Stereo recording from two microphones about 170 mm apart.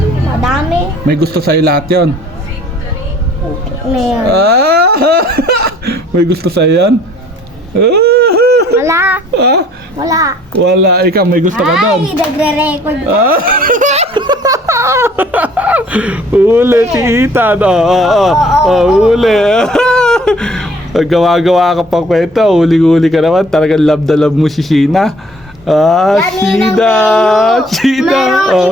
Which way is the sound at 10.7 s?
75° right (ahead or behind).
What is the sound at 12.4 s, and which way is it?
Child singing, 10° right (ahead or behind).